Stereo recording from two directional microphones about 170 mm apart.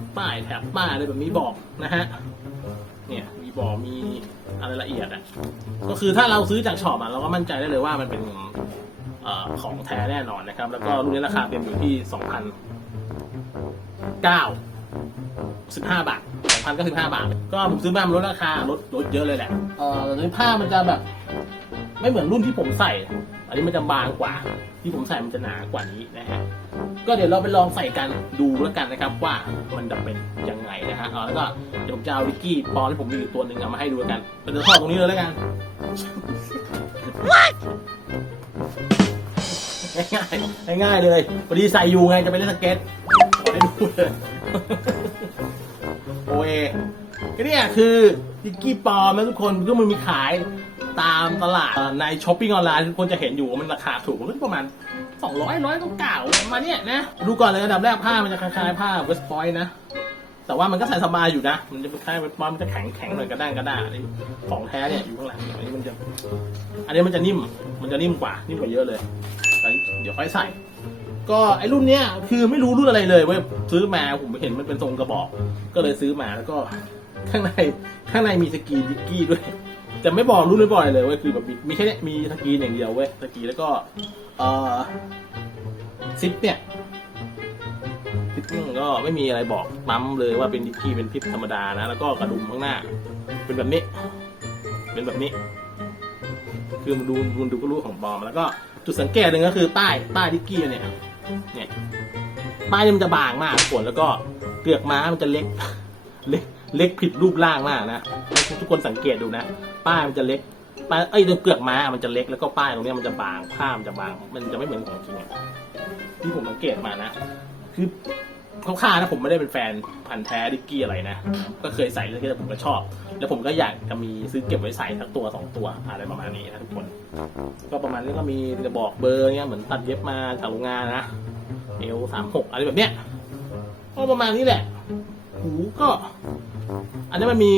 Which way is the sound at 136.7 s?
Centre (ahead or behind).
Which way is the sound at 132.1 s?
5° left (ahead or behind).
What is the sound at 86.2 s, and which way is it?
A man's voice, centre (ahead or behind).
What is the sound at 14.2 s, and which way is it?
Speech, 10° right (ahead or behind).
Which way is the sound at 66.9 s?
Centre (ahead or behind).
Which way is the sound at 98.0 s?
Centre (ahead or behind).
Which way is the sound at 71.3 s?
Centre (ahead or behind).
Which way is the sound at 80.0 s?
10° left (ahead or behind).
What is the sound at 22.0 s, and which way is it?
A man's voice, centre (ahead or behind).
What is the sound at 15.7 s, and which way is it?
A man's voice, centre (ahead or behind).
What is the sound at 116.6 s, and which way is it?
Speech, centre (ahead or behind).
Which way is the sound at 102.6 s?
Centre (ahead or behind).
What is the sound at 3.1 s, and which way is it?
A man's voice, centre (ahead or behind).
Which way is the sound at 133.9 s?
Centre (ahead or behind).